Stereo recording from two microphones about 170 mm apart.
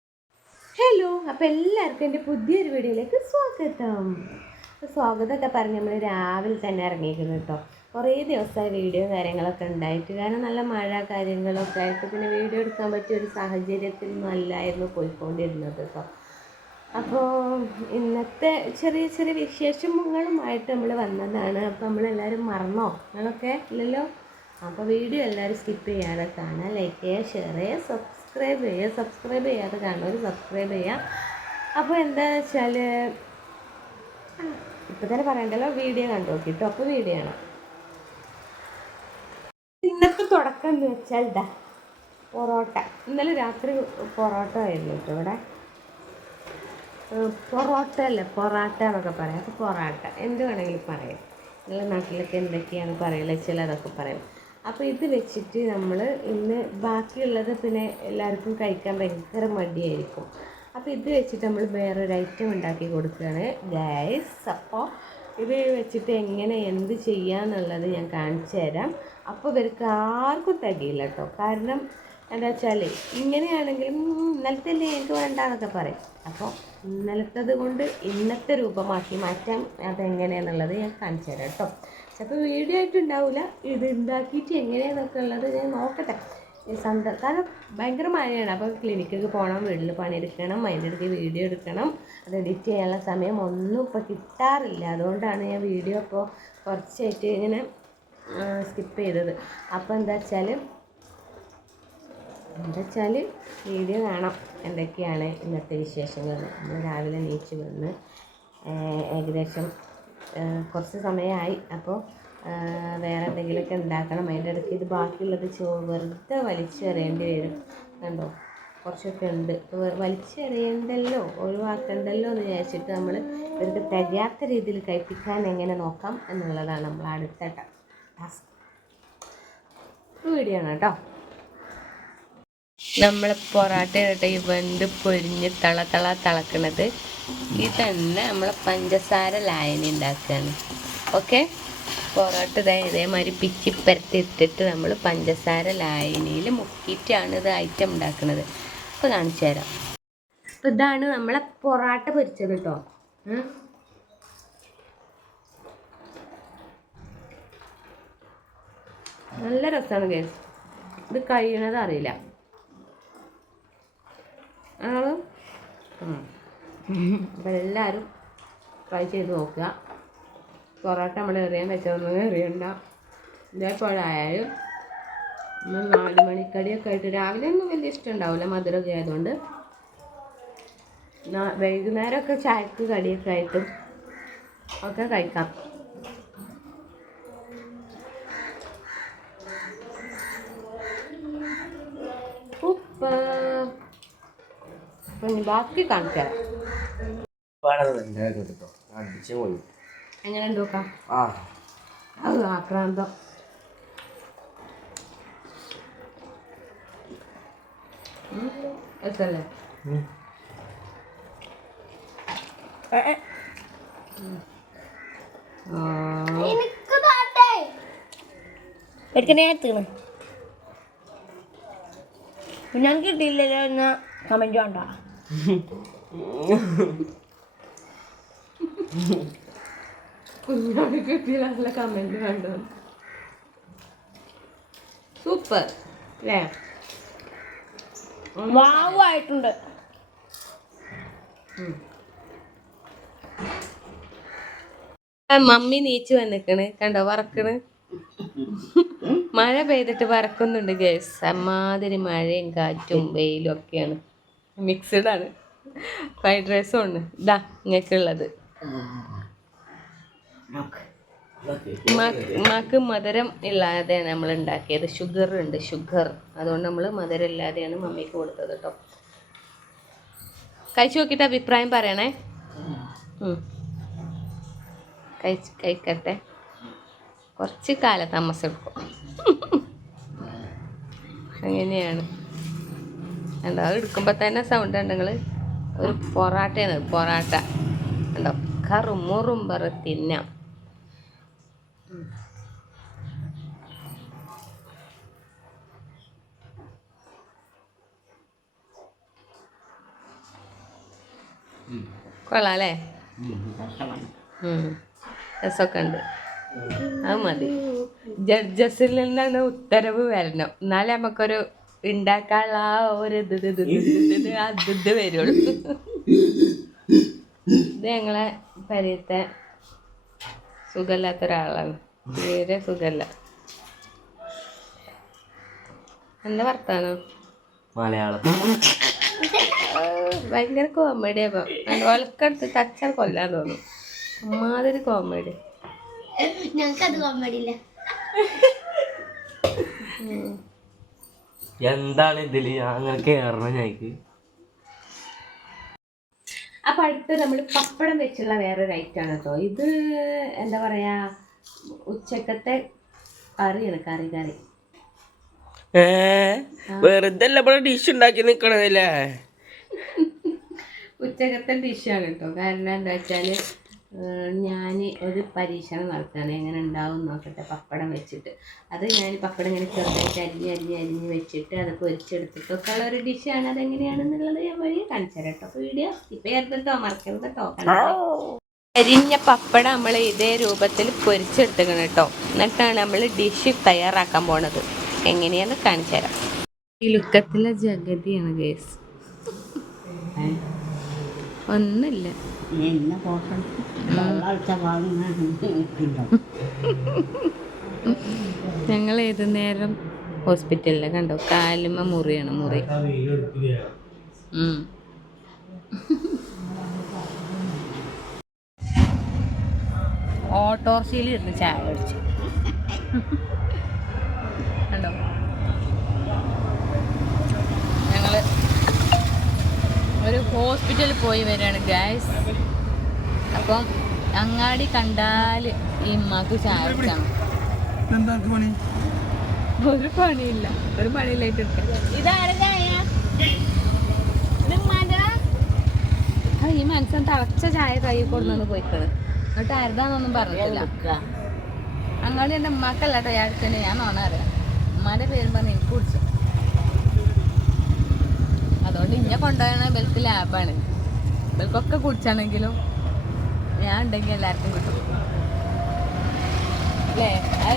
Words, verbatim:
Hello, അപ്പോൾ എല്ലാവർക്കും എൻ്റെ പുതിയൊരു വീഡിയോയിലേക്ക് സ്വാഗതം. സ്വാഗതമൊക്കെ പറഞ്ഞ് നമ്മൾ രാവിലെ തന്നെ ഇറങ്ങിയിരിക്കുന്നു കേട്ടോ. കുറേ ദിവസമായി വീഡിയോ കാര്യങ്ങളൊക്കെ ഉണ്ടായിട്ട്, കാരണം നല്ല മഴ കാര്യങ്ങളൊക്കെ ആയിട്ട് പിന്നെ വീഡിയോ എടുക്കാൻ പറ്റിയ ഒരു സാഹചര്യത്തിൽ നല്ലായിരുന്നു പോയിക്കൊണ്ടിരുന്നത് കേട്ടോ. അപ്പോൾ ഇന്നത്തെ ചെറിയ ചെറിയ വിശേഷങ്ങളുമായിട്ട് നമ്മൾ വന്നതാണ്. അപ്പോൾ നമ്മളെല്ലാവരും മറന്നോ? നിങ്ങളൊക്കെ ഇല്ലല്ലോ. അപ്പോൾ വീഡിയോ എല്ലാവരും സ്കിപ്പ് ചെയ്യാതെ കാണാം, ലൈക്ക് ചെയ്യുക, ഷെയർ ചെയ്യുക, സബ്സ്ക്രൈബ് ചെയ്യുക. സബ്സ്ക്രൈബ് ചെയ്യാതെ കാണുന്നവർ സബ്സ്ക്രൈബ് ചെയ്യുക. അപ്പോൾ എന്താണെന്ന് വെച്ചാൽ ഇപ്പോൾ തന്നെ പറയണ്ടല്ലോ, വീഡിയോ കണ്ടു നോക്കിട്ടോ. അപ്പോൾ വീഡിയോ ആണ് ഇന്നത്തെ തുടക്കം എന്ന് വെച്ചാൽ ഇതാ പൊറോട്ട. ഇന്നലെ രാത്രി പൊറോട്ട ആയിരുന്നു കേട്ടോ. ഇവിടെ പൊറോട്ട അല്ലേ, പൊറാട്ട എന്നൊക്കെ പറയാം. അപ്പോൾ പൊറാട്ട എന്ത് വേണമെങ്കിലും പറയാം. നിങ്ങളുടെ നാട്ടിലൊക്കെ എന്തൊക്കെയാണ് പറയില്ല വെച്ചാൽ അതൊക്കെ പറയാം. അപ്പോൾ ഇത് വെച്ചിട്ട് നമ്മൾ ഇന്ന് ബാക്കിയുള്ളത് പിന്നെ എല്ലാവർക്കും കഴിക്കാൻ ഭയങ്കര മടിയായിരിക്കും. അപ്പോൾ ഇത് വെച്ചിട്ട് നമ്മൾ വേറൊരു ഐറ്റം ഉണ്ടാക്കി കൊടുക്കുകയാണ് ഗൈസ്. അപ്പോൾ ഇത് വെച്ചിട്ട് എങ്ങനെ എന്ത് ചെയ്യാന്നുള്ളത് ഞാൻ കാണിച്ചു തരാം. അപ്പോൾ ഇവർക്ക് ആർക്കും തികയില്ല കേട്ടോ. കാരണം എന്താ വെച്ചാൽ ഇങ്ങനെയാണെങ്കിലും ഇന്നലത്തെ അല്ലേ എനിക്ക് വേണ്ടാന്നൊക്കെ പറയും. അപ്പോൾ ഇന്നലത്തത് കൊണ്ട് ഇന്നത്തെ രൂപമാക്കി മാറ്റാം അതെങ്ങനെയാണെന്നുള്ളത് ഞാൻ കാണിച്ചു തരാം കേട്ടോ. ചിലപ്പോൾ വീഡിയോ ആയിട്ടുണ്ടാവില്ല, ഇത് ഉണ്ടാക്കിയിട്ട് എങ്ങനെയാണെന്നൊക്കെ ഉള്ളത് ഞാൻ നോക്കട്ടെ. സന്ത കാരണം ഭയങ്കര മഴയാണ്. അപ്പോൾ ക്ലിനിക്കിൽ പോകണം, വീട്ടിൽ പണിയെടുക്കണം, അതിൻ്റെ ഇടയ്ക്ക് വീഡിയോ എടുക്കണം, അത് എഡിറ്റ് ചെയ്യാനുള്ള സമയം ഒന്നും ഇപ്പോൾ കിട്ടാറില്ല. അതുകൊണ്ടാണ് ഞാൻ വീഡിയോ ഇപ്പോൾ കുറച്ചായിട്ട് ഇങ്ങനെ സ്കിപ്പ് ചെയ്തത്. അപ്പോൾ എന്താ വെച്ചാൽ എന്താ വെച്ചാൽ വീഡിയോ കാണാം എന്തൊക്കെയാണ് ഇന്നത്തെ വിശേഷങ്ങൾ. നമ്മൾ രാവിലെ എണീച്ച് വന്ന് ഏകദേശം കുറച്ച് സമയമായി. അപ്പോൾ വേറെ എന്തെങ്കിലുമൊക്കെ ഉണ്ടാക്കണം. അതിൻ്റെ ഇടയ്ക്ക് ഇത് ബാക്കിയുള്ളത് ചോ വെറുതെ വലിച്ചെറിയേണ്ടി വരും. കണ്ടോ, കുറച്ചൊക്കെ ഉണ്ട്. വലിച്ചെറിയണ്ടല്ലോ, ഒഴിവാക്കണ്ടല്ലോ എന്ന് വിചാരിച്ചിട്ട് നമ്മൾ ഇവർക്ക് തികയാത്ത രീതിയിൽ കഴിപ്പിക്കാൻ എങ്ങനെ നോക്കാം എന്നുള്ളതാണ് നമ്മൾ അടുത്ത ടാസ്ക്. വീഡിയോ ആണ് കേട്ടോ. നമ്മൾ പൊറാട്ട കേട്ടോ ഈ വെന്ത് പൊരിഞ്ഞ് തള തള തിളക്കണത്. ഇത് തന്നെ നമ്മൾ പഞ്ചസാര ലായനി ഉണ്ടാക്കുകയാണ്. ഓക്കെ, പൊറോട്ട ഇതേ ഇതേമാതിരി പിച്ചി പരത്തിയിട്ടിട്ട് നമ്മൾ പഞ്ചസാര ലായനിയിൽ മുക്കിയിട്ടാണ് ഇത് ഐറ്റം ഉണ്ടാക്കുന്നത്. അപ്പോൾ കാണിച്ചു തരാം. അപ്പോൾ ഇതാണ് നമ്മളെ പൊറാട്ട പൊരിച്ചത് കേട്ടോ. നല്ല രസമാണ് കേസ്. ഇത് കഴിയണത് അറിയില്ല. അപ്പോൾ എല്ലാവരും ട്രൈ ചെയ്ത് നോക്കുക. പൊറോട്ട നമ്മൾ എറിയാൻ വെച്ചതൊന്നും എറിയണ്ട. ഇതേപോലെ ആയാലും നമ്മൾ നാല് മണിക്കടിയൊക്കെ ആയിട്ട് രാവിലെ ഒന്നും വലിയ ഇഷ്ടം ഉണ്ടാവില്ല, മധുരമൊക്കെ ആയതുകൊണ്ട്. വൈകുന്നേരമൊക്കെ ചായക്ക് കടിയൊക്കെ ആയിട്ടും ഒക്കെ കഴിക്കാം. ഉപ്പ് പിന്നെ ബാക്കി കാണിച്ചു എങ്ങനെ നോക്കാം. അത് ആക്രാന്തം. എത്തല്ലേ എടുക്കണേത്തിന് ഞാൻ കിട്ടിയില്ലല്ലോ എന്ന് കമന്റ് വേണ്ട. കുഞ്ഞാണ് കിട്ടിയില്ല നല്ല കമന്റ് വേണ്ട. സൂപ്പർ അല്ലേ, വാവായിട്ടുണ്ട്. മമ്മി നീച്ചു വന്നിക്കണ് കണ്ടോ വറക്കണ്. മഴ പെയ്തിട്ട് വറക്കുന്നുണ്ട് ഗേസ്. അമ്മാതിരി മഴയും കാറ്റും വെയിലും ഒക്കെയാണ്, മിക്സഡ് ആണ്. ഫ്രൈഡ് റൈസും ഉണ്ട് ഇതാ ഇങ്ങക്കുള്ളത്. ഉമ്മാക്ക് മധുരം ഇല്ലാതെയാണ് നമ്മൾ ഉണ്ടാക്കിയത്. ഷുഗർ ഉണ്ട്, ഷുഗർ. അതുകൊണ്ട് നമ്മൾ മധുരം ഇല്ലാതെയാണ് മമ്മിക്ക് കൊടുത്തത് കേട്ടോ. കഴിച്ചു നോക്കിയിട്ട് അഭിപ്രായം പറയണേ. കഴിച്ച് കഴിക്കട്ടെ. കുറച്ച് കാലതാമസം എടുക്കും. അങ്ങനെയാണ്. എന്താ എടുക്കുമ്പോൾ തന്നെ സൗണ്ട് ഉണ്ട് നിങ്ങൾ. ഒരു പൊറാട്ടയാണ്, പൊറാട്ട ഉണ്ടോ. കറുമുറും പറ തിന്നാം. കൊള്ളാല്ലേ? രസമൊക്കെ ഉണ്ട്. അത് മതി. ജഡ്ജസിൽ നിന്നാണ് ഉത്തരവ് വരണം, എന്നാലേ നമുക്കൊരു ഉണ്ടാക്കാനുള്ള ആ ഒരു ഇത് ഇത് ഇത് അത് വരുള്ളൂ. ഇത് ഞങ്ങളെ പരിയത്തെ സുഖമില്ലാത്ത ഒരാളാണ്, തീരെ സുഖമില്ല. എന്താ വർത്താനം? മലയാളം ഭയങ്കര കോമഡിയാ. ഒലക്കെടുത്ത് തച്ചാൽ കൊല്ലാൻ തോന്നും, അമ്മാതിരി കോമഡി. ഞങ്ങൾക്കത് കോമഡി ഇല്ല. എന്താണ് ഇതില് അങ്ങനെ കേറണം ഞങ്ങൾക്ക്. അപ്പൊ അടുത്ത് നമ്മൾ പപ്പടം വെച്ചുള്ള വേറൊരു ഐറ്റാണ് കേട്ടോ. ഇത് എന്താ പറയാ, ഉച്ചക്കത്തെ കറിയാണ്, കറി കറി. വെറുതെ ഡിഷ് ഉണ്ടാക്കി നിക്കണതല്ലേ. ഉച്ചക്കത്തെ ഡിഷാണ് കേട്ടോ. കാരണം എന്താ വെച്ചാല് ഞാൻ ഒരു പരീക്ഷണം നടത്തുകയാണ്, എങ്ങനെ ഉണ്ടാവും നോക്കട്ടെ പപ്പടം വെച്ചിട്ട്. അത് ഞാൻ പപ്പടം ഇങ്ങനെ ചെറുതായിട്ട് അരിഞ്ഞ് അരിഞ്ഞ് അരിഞ്ഞ് വെച്ചിട്ട് അത് പൊരിച്ചെടുത്തിട്ടൊക്കെ ഉള്ള ഒരു ഡിഷാണ്. അതെങ്ങനെയാണെന്നുള്ളത് ഞാൻ വഴി കാണിച്ചു തരാം കേട്ടോ. വീഡിയോ ഇപ്പം ചേർത്തിട്ടോ, മറക്കരുത് കേട്ടോ. അരിഞ്ഞ പപ്പടം നമ്മൾ ഇതേ രൂപത്തിൽ പൊരിച്ചെടുത്തിക്കണം കേട്ടോ. എന്നിട്ടാണ് നമ്മൾ ഡിഷ് തയ്യാറാക്കാൻ പോണത്. എങ്ങനെയാണെന്ന് കാണിച്ചു തരാം. ഈ ലുക്കത്തിലെ ജഗതിയാണ് ഗേസ്. ഒന്നുമില്ല, ഞങ്ങൾ ഏത് നേരം ഹോസ്പിറ്റലിലെ കണ്ടോ, കാലുമ മുറിയാണ്, മുറി. ഓട്ടോറിക്ഷയിൽ ഇരുന്ന് ചായ കുടിച്ചു കണ്ടോ. ഞങ്ങള് ഒരു ഹോസ്പിറ്റലിൽ പോയി വരികയാണ് ഗൈസ്. അപ്പം അങ്ങാടി കണ്ടാൽ ഈ മകു ചായ കുടിക്കണം. ഒരു പണിയില്ല, ഒരു പണിയില്ലായിട്ട് എടുക്കാം. ഇതാരാ ഈ മനസ്സിന് തിളച്ച ചായ കൈ കൊടുന്നു പോയിക്കണ്. എന്നിട്ട് ആരുതാന്നൊന്നും പറഞ്ഞിട്ടില്ല. അങ്ങാടി എൻ്റെ ഉമ്മാക്കല്ല കേട്ടോ അയാൾക്കന്നെ, ഞാൻ നോണറിയാം. ഉമ്മാൻ്റെ പേരും പറഞ്ഞ് എനിക്ക് കുടിച്ചു. അതുകൊണ്ട് ഇന്നെ കൊണ്ടുപോകണ ബെൽക്ക് ലാബാണ്. ബെൽക്കൊക്കെ കുടിച്ചാണെങ്കിലും ഞാൻ ഉണ്ടെങ്കിൽ എല്ലാവർക്കും കിട്ടും അല്ലേ.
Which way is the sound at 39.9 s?
Centre (ahead or behind).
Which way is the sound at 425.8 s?
25° left (ahead or behind).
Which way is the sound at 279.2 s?
5° right (ahead or behind).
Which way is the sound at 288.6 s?
Centre (ahead or behind).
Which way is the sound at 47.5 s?
10° right (ahead or behind).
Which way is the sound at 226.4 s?
5° right (ahead or behind).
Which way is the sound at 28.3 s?
10° right (ahead or behind).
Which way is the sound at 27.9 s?
5° right (ahead or behind).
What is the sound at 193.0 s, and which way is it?
Child singing, 15° right (ahead or behind).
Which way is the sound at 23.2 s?
15° right (ahead or behind).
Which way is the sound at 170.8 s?
15° right (ahead or behind).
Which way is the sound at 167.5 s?
15° right (ahead or behind).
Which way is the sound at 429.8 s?
20° left (ahead or behind).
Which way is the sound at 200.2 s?
20° right (ahead or behind).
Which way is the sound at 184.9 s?
15° right (ahead or behind).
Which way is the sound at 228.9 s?
30° left (ahead or behind).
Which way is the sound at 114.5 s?
15° right (ahead or behind).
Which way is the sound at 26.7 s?
10° right (ahead or behind).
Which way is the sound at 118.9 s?
15° right (ahead or behind).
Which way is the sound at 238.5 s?
45° left (ahead or behind).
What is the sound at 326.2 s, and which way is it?
Speech, 5° left (ahead or behind).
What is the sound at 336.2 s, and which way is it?
A child's voice, 85° right.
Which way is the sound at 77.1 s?
10° right (ahead or behind).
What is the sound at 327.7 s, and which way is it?
Speech, 15° right (ahead or behind).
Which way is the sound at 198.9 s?
15° left (ahead or behind).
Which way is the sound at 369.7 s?
35° right (ahead or behind).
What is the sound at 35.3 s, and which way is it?
Female singing, 10° right (ahead or behind).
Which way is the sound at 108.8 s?
15° right (ahead or behind).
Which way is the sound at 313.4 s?
10° right (ahead or behind).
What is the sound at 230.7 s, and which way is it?
A woman's voice, 15° right (ahead or behind).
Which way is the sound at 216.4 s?
15° left (ahead or behind).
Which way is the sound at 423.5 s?
Centre (ahead or behind).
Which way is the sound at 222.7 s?
50° left (ahead or behind).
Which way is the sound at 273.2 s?
Centre (ahead or behind).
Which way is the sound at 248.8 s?
Centre (ahead or behind).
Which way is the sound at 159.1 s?
10° right (ahead or behind).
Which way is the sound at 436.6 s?
25° left (ahead or behind).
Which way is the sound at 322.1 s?
15° right (ahead or behind).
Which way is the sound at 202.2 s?
20° right (ahead or behind).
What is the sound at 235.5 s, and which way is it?
A woman's voice, 15° right (ahead or behind).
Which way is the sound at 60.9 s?
10° right (ahead or behind).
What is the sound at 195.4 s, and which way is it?
A woman's voice, 15° right (ahead or behind).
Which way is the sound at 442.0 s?
15° left (ahead or behind).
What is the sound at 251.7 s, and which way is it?
A woman's voice, centre (ahead or behind).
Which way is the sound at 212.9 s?
50° left (ahead or behind).